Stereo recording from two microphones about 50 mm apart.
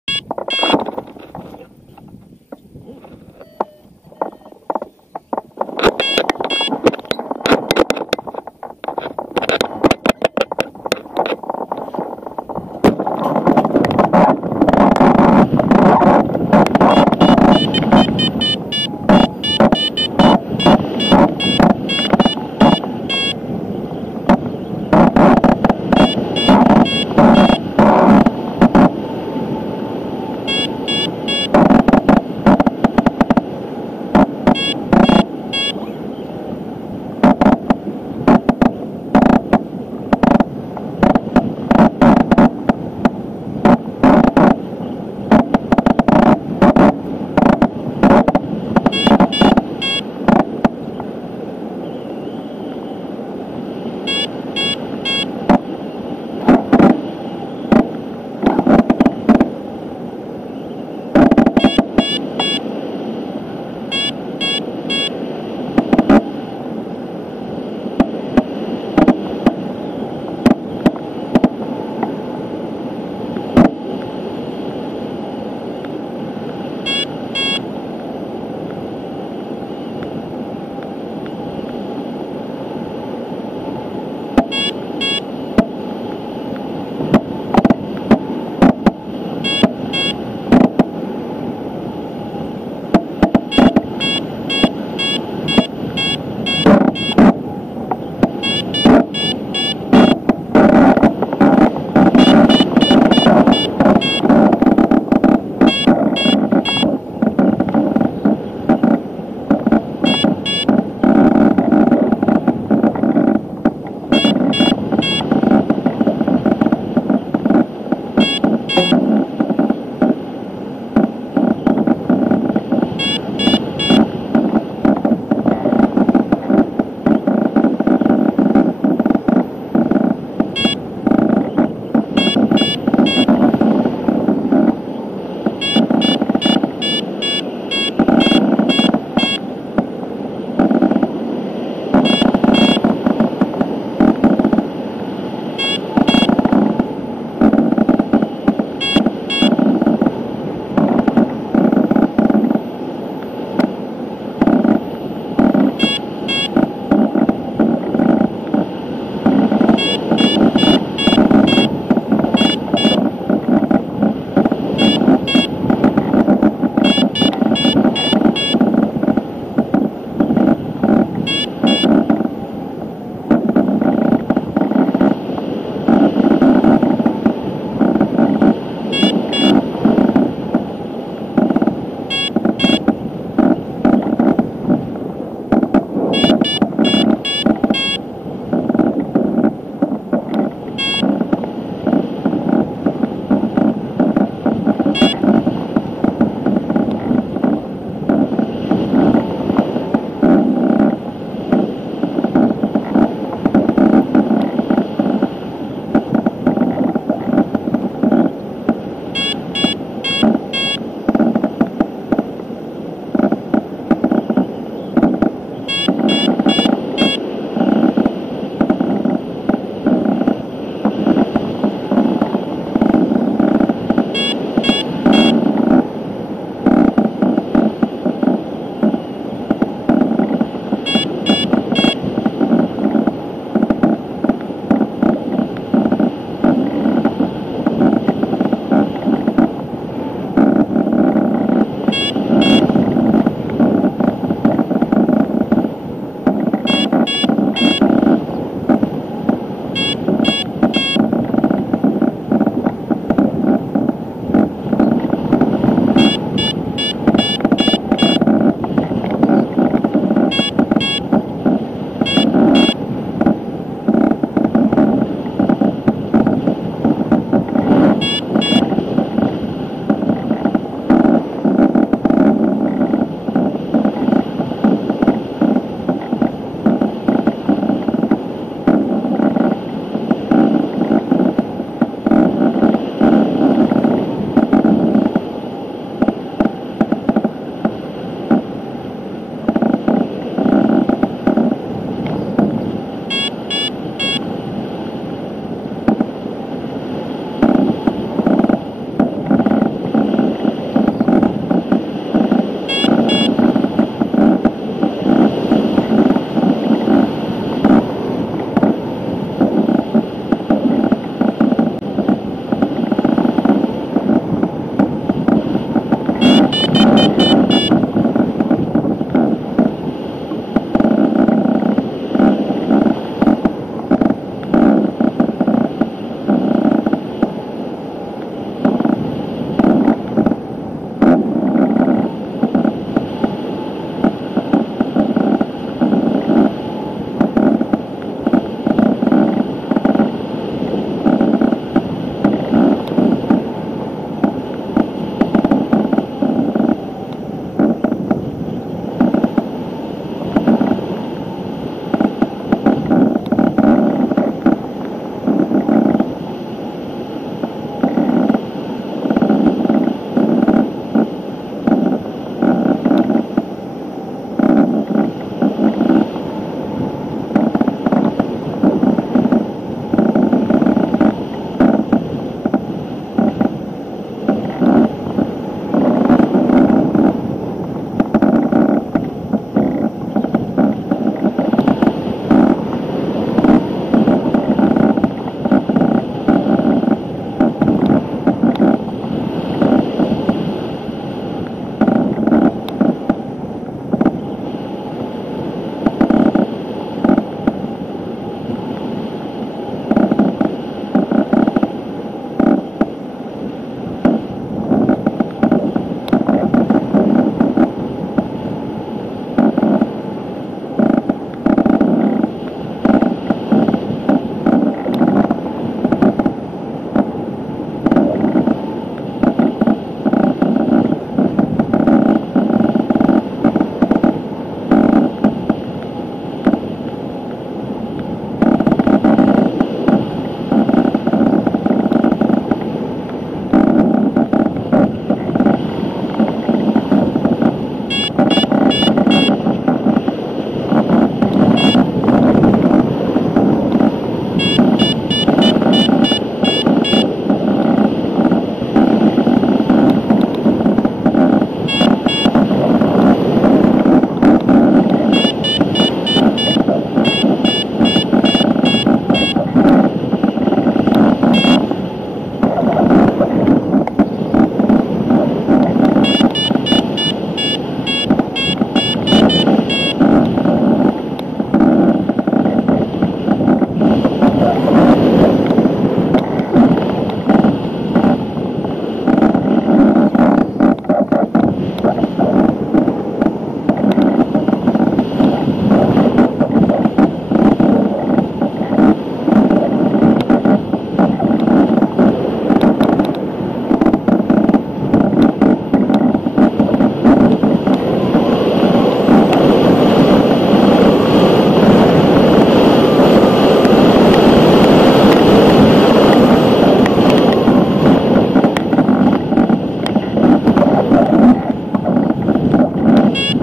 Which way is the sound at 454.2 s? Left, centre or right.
Centre.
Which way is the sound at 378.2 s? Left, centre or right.
Centre.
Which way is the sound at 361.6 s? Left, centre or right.
Centre.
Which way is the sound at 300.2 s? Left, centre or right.
Left.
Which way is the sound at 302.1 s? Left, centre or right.
Left.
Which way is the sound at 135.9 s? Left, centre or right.
Right.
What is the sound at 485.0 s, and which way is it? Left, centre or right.
Boat, left.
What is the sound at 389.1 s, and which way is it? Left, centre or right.
Boat, left.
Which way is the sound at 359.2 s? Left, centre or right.
Left.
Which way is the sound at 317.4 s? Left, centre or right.
Right.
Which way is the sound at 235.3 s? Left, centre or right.
Centre.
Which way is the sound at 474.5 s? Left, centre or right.
Left.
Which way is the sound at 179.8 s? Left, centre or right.
Centre.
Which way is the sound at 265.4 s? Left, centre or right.
Centre.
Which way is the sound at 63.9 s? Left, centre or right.
Right.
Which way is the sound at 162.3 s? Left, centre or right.
Right.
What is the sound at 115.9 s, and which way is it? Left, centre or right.
Vehicle, centre.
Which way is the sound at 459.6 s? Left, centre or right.
Centre.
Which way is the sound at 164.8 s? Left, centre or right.
Right.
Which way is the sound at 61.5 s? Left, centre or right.
Centre.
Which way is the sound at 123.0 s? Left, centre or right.
Right.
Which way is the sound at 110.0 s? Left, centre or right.
Right.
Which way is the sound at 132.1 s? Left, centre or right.
Right.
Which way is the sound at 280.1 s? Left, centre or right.
Centre.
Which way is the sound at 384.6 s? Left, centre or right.
Centre.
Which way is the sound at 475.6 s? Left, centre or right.
Left.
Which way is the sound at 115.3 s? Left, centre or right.
Left.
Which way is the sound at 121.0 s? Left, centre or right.
Centre.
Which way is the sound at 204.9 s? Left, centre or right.
Left.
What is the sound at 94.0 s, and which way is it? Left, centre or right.
Vehicle, right.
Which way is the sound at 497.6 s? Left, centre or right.
Left.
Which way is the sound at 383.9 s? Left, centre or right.
Left.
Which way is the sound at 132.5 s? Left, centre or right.
Right.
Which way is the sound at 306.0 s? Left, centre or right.
Left.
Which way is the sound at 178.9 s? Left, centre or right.
Right.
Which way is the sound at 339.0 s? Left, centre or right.
Left.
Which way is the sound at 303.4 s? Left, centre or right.
Left.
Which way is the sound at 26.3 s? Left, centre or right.
Right.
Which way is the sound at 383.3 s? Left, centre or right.
Centre.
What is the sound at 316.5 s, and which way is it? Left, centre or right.
Music, right.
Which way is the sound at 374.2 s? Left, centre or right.
Centre.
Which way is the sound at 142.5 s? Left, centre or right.
Right.